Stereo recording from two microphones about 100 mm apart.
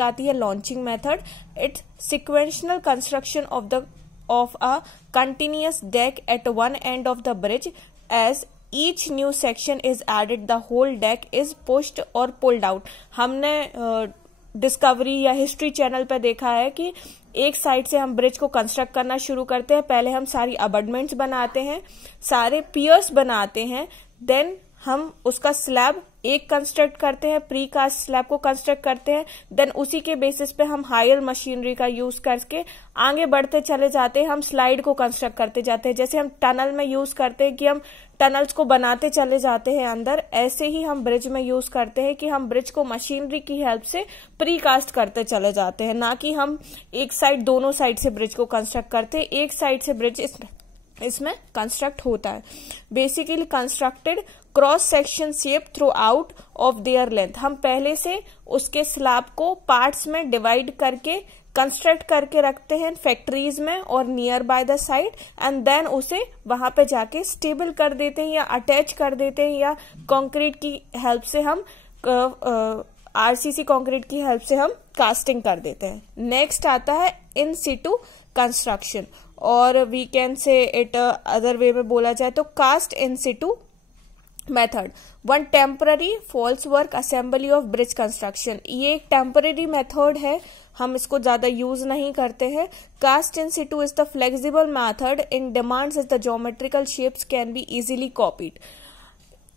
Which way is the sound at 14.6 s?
20° left (ahead or behind).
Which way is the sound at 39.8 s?
25° left (ahead or behind).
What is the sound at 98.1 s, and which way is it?
A woman's voice, 20° left (ahead or behind).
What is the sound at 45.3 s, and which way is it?
A woman's voice, 35° left (ahead or behind).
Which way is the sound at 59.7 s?
25° left (ahead or behind).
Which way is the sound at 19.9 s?
20° left (ahead or behind).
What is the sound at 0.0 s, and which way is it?
A woman's voice, 25° left (ahead or behind).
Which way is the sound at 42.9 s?
20° left (ahead or behind).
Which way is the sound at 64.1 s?
30° left (ahead or behind).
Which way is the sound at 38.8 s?
25° left (ahead or behind).